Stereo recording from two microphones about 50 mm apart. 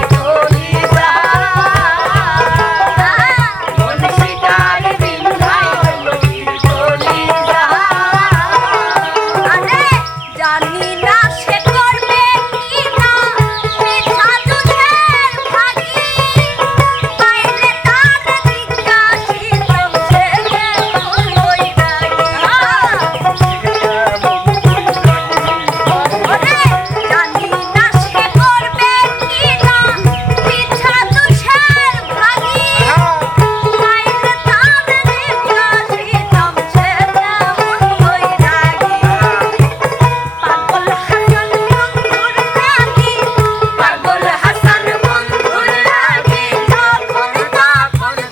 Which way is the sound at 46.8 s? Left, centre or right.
Centre.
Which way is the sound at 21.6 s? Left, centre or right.
Centre.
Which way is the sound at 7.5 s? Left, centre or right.
Centre.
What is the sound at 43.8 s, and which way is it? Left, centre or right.
Music, centre.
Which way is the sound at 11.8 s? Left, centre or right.
Centre.